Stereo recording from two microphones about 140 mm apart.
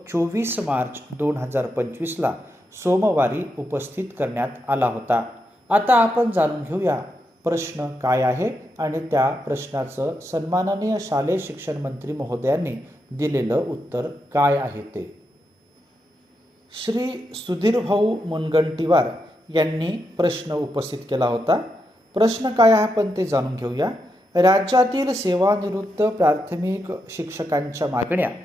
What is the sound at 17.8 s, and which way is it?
A man's voice, 40° right (ahead or behind).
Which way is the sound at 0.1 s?
20° right (ahead or behind).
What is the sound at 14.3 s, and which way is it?
A man's voice, 20° right (ahead or behind).